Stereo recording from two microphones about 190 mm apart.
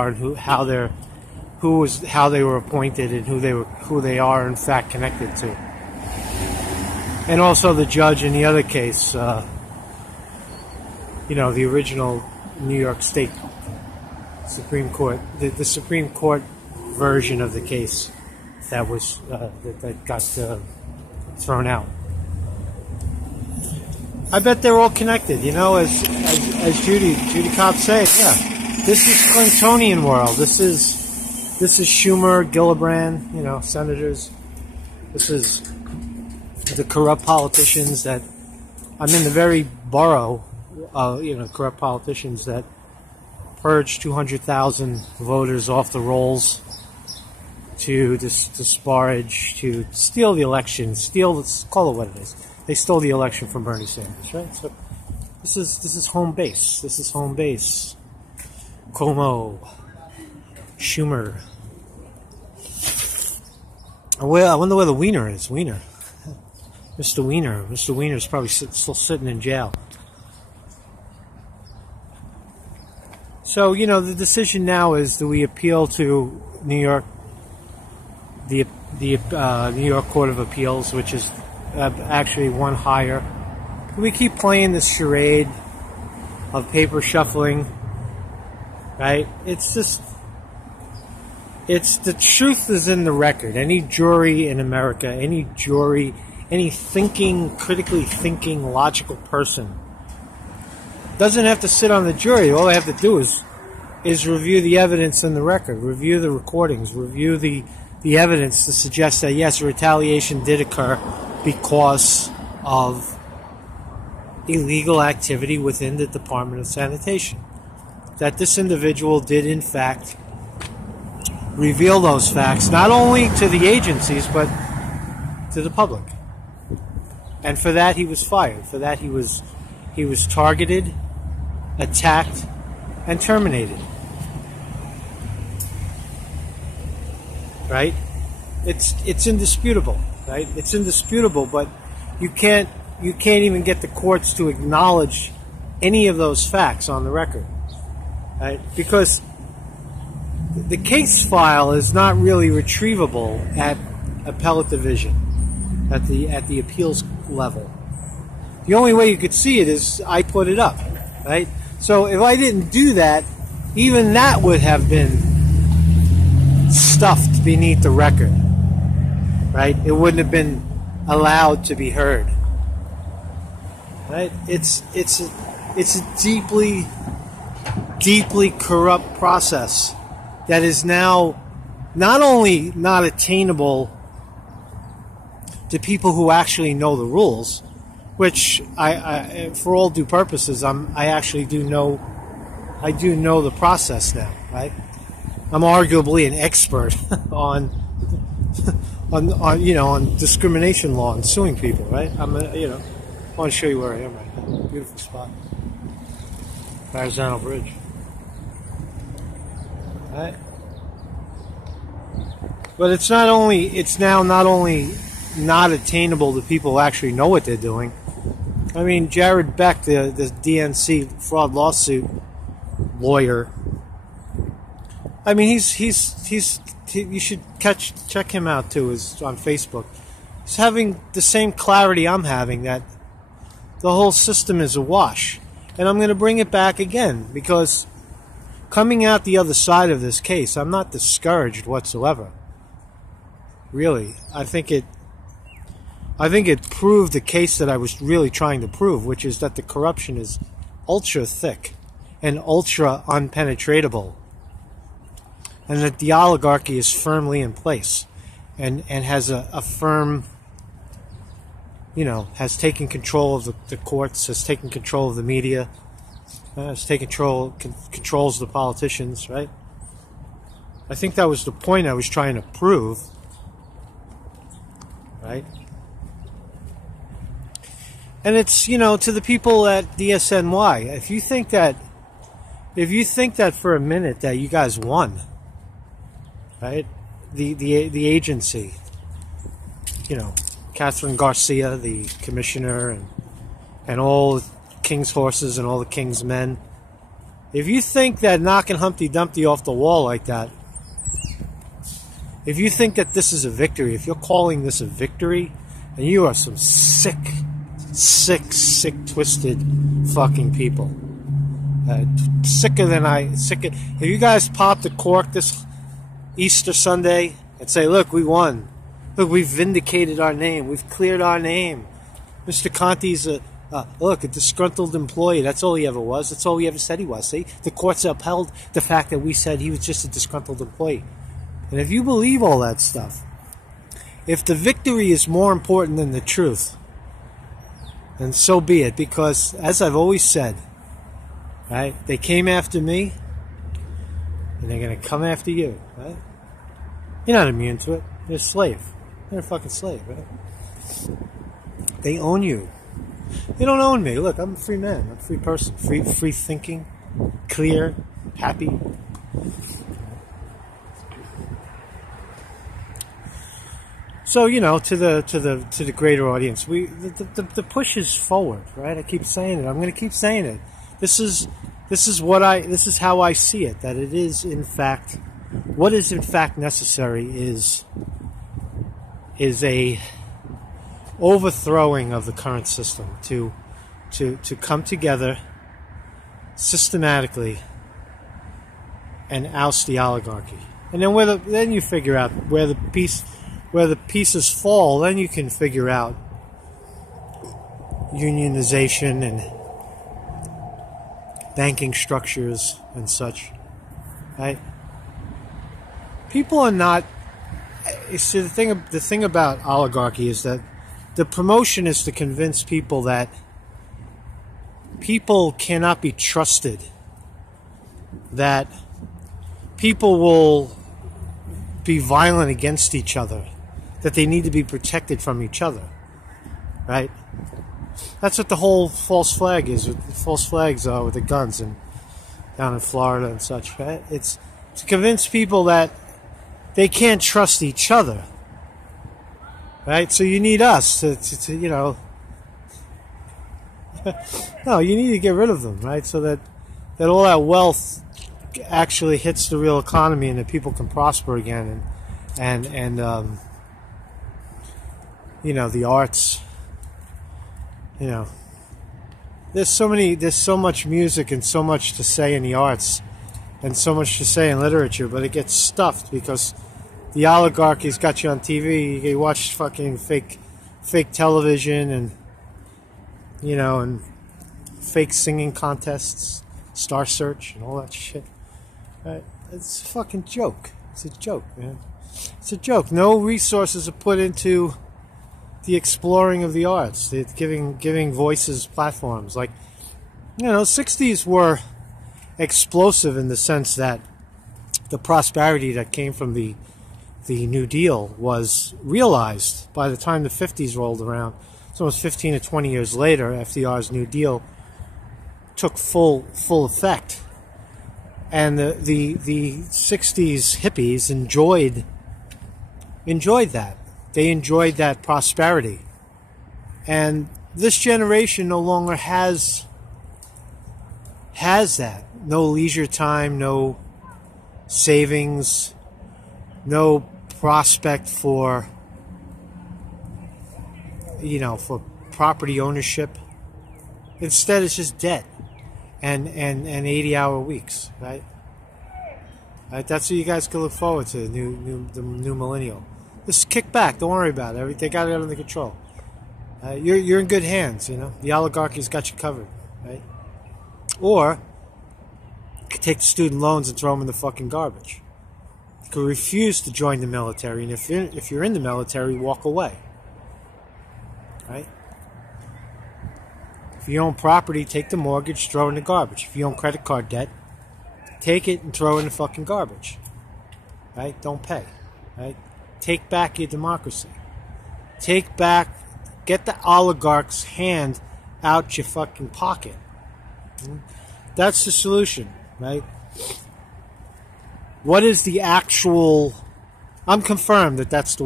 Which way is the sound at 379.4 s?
10° left (ahead or behind).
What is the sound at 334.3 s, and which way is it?
Speech, centre (ahead or behind).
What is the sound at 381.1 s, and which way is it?
Speech, centre (ahead or behind).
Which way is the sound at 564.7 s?
Centre (ahead or behind).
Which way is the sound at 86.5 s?
10° left (ahead or behind).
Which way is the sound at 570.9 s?
Centre (ahead or behind).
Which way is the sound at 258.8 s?
5° left (ahead or behind).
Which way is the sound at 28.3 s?
45° left (ahead or behind).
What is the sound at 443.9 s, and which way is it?
Speech, centre (ahead or behind).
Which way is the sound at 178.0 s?
Centre (ahead or behind).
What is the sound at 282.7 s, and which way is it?
Speech, 5° left (ahead or behind).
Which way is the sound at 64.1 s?
5° right (ahead or behind).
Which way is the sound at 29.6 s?
5° left (ahead or behind).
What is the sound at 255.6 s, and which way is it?
Speech, centre (ahead or behind).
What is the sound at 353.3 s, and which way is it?
Speech, 5° left (ahead or behind).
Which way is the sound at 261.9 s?
10° left (ahead or behind).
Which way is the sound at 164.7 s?
5° left (ahead or behind).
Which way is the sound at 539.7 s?
Centre (ahead or behind).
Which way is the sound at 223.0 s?
Centre (ahead or behind).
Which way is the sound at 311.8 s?
5° left (ahead or behind).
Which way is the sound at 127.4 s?
10° left (ahead or behind).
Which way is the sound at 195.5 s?
Centre (ahead or behind).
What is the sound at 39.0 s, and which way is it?
Speech, 20° left (ahead or behind).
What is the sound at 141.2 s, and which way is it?
Speech, 10° left (ahead or behind).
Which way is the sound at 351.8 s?
5° left (ahead or behind).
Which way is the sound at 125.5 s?
5° left (ahead or behind).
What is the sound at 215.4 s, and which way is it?
Speech, centre (ahead or behind).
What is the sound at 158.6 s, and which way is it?
Speech, 10° left (ahead or behind).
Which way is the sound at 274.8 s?
5° left (ahead or behind).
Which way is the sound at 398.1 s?
Centre (ahead or behind).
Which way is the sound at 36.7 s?
5° left (ahead or behind).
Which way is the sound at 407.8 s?
Centre (ahead or behind).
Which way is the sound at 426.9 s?
Centre (ahead or behind).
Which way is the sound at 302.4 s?
5° left (ahead or behind).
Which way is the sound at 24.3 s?
5° left (ahead or behind).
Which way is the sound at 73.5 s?
10° left (ahead or behind).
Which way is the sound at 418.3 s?
Centre (ahead or behind).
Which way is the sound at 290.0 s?
10° left (ahead or behind).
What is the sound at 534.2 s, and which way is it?
Speech, centre (ahead or behind).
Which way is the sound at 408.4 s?
Centre (ahead or behind).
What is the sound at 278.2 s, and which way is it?
Speech, 5° left (ahead or behind).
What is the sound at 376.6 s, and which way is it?
Speech, 5° left (ahead or behind).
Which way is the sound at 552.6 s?
5° left (ahead or behind).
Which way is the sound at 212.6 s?
Centre (ahead or behind).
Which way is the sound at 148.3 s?
10° left (ahead or behind).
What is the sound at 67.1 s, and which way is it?
Speech, 10° left (ahead or behind).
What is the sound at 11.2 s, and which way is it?
Speech, 5° left (ahead or behind).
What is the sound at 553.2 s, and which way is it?
Speech, centre (ahead or behind).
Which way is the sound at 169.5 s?
Centre (ahead or behind).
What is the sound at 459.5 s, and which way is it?
Speech, centre (ahead or behind).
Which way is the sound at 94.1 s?
10° left (ahead or behind).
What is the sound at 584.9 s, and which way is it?
A man's voice, 10° left (ahead or behind).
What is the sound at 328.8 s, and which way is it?
Speech, 10° left (ahead or behind).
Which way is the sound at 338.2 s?
5° right (ahead or behind).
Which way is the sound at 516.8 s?
Centre (ahead or behind).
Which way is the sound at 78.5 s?
10° left (ahead or behind).